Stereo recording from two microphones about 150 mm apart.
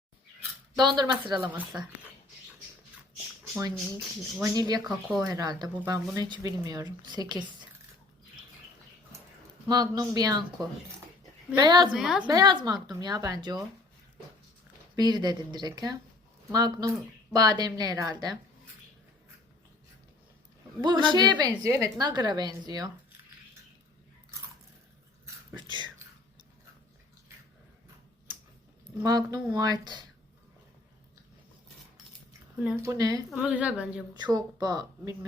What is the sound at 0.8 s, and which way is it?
A woman's voice, 30° right (ahead or behind).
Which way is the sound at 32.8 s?
20° right (ahead or behind).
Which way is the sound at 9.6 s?
25° right (ahead or behind).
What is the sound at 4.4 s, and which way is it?
A woman's voice, 20° right (ahead or behind).